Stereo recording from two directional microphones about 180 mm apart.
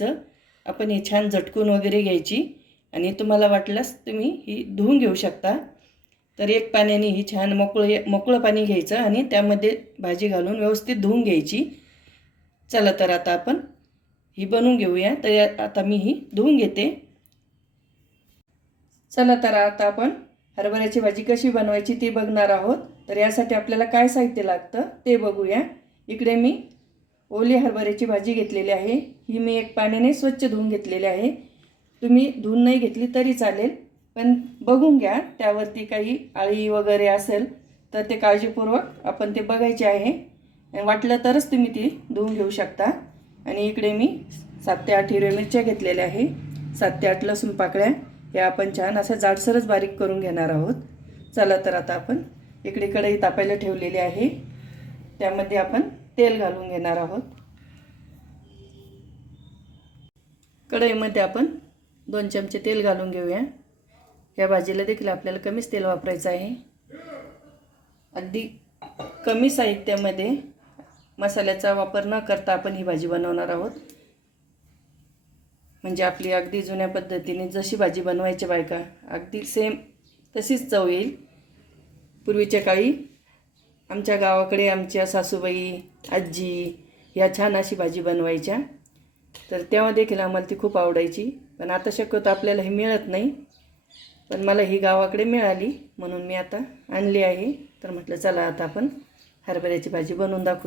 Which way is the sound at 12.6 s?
55° left (ahead or behind).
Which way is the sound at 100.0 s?
40° right (ahead or behind).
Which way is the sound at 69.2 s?
35° right (ahead or behind).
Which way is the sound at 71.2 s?
25° right (ahead or behind).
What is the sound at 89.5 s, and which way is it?
Speech, 30° right (ahead or behind).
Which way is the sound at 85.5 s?
40° right (ahead or behind).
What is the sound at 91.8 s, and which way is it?
Speech, 30° right (ahead or behind).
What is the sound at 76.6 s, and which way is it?
Speech, 30° right (ahead or behind).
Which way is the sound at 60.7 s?
35° right (ahead or behind).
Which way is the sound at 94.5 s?
40° right (ahead or behind).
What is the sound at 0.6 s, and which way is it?
Speech, 55° left (ahead or behind).